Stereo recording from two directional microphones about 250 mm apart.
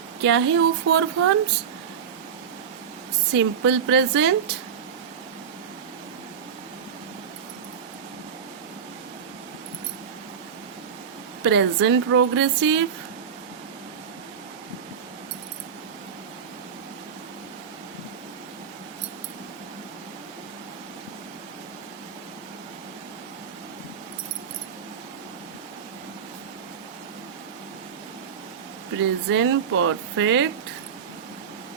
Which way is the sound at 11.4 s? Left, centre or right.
Right.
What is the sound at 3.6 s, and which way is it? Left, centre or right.
A woman's voice, right.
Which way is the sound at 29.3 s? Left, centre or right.
Right.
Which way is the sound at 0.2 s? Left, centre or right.
Right.